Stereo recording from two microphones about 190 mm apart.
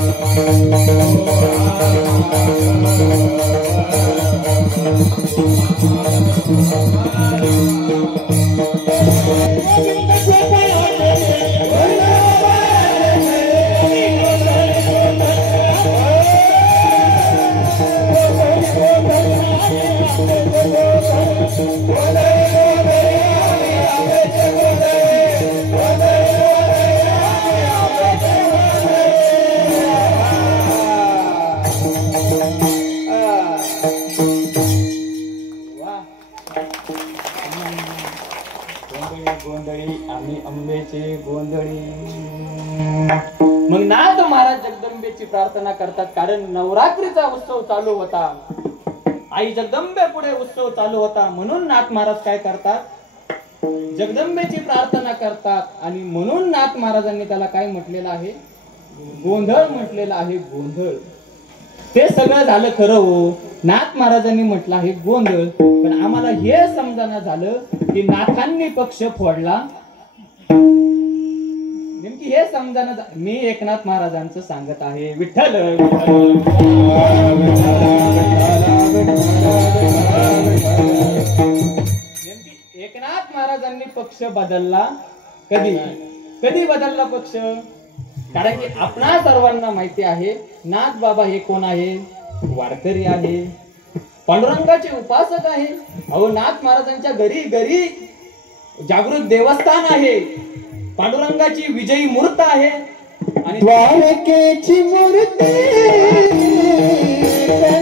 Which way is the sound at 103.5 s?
50° left (ahead or behind).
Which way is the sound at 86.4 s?
50° left (ahead or behind).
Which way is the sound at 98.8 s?
50° left (ahead or behind).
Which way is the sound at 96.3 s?
50° left (ahead or behind).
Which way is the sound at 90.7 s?
50° left (ahead or behind).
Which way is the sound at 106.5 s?
45° left (ahead or behind).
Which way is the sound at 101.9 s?
45° left (ahead or behind).